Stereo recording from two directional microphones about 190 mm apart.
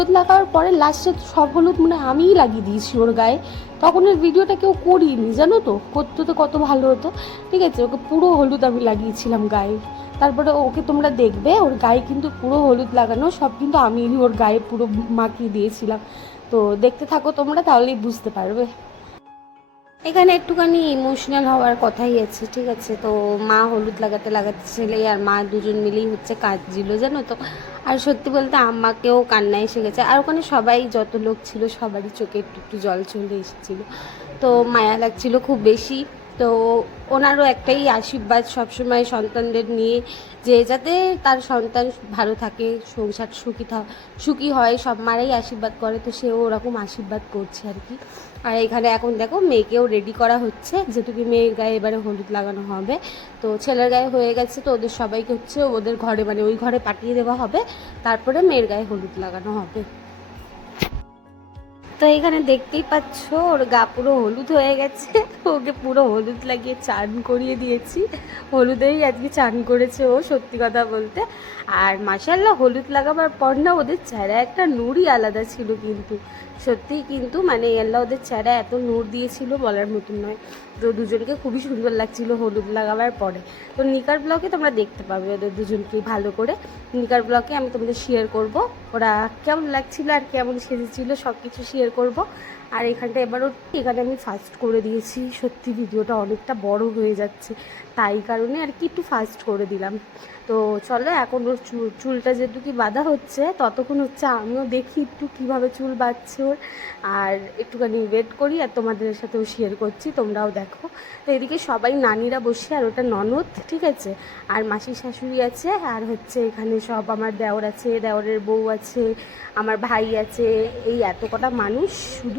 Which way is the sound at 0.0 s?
25° left (ahead or behind).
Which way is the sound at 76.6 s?
20° left (ahead or behind).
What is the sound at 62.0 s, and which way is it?
A woman's voice, 30° left (ahead or behind).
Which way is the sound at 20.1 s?
35° left (ahead or behind).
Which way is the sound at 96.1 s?
20° left (ahead or behind).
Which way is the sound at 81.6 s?
20° left (ahead or behind).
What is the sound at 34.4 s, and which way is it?
A woman's voice, 30° left (ahead or behind).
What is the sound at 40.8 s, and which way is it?
A woman's voice, 25° left (ahead or behind).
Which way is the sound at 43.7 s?
30° left (ahead or behind).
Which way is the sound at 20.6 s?
35° left (ahead or behind).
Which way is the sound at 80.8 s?
15° left (ahead or behind).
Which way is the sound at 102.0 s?
20° left (ahead or behind).